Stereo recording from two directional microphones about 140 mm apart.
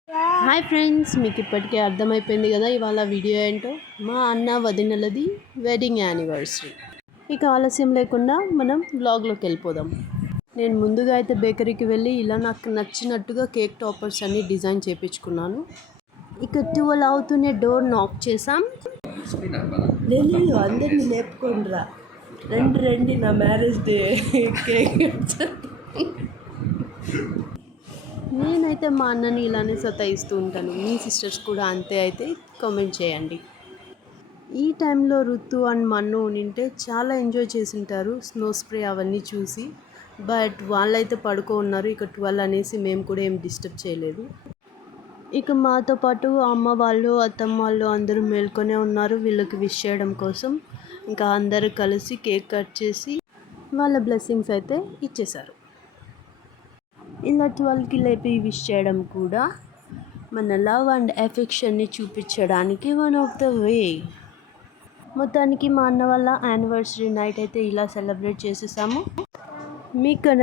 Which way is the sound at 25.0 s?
35° right (ahead or behind).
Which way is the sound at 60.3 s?
65° left (ahead or behind).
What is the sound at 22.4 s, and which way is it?
A woman's voice, 35° right (ahead or behind).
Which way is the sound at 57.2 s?
55° left (ahead or behind).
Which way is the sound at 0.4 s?
55° left (ahead or behind).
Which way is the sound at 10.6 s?
50° left (ahead or behind).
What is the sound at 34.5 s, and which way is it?
A woman's voice, 30° left (ahead or behind).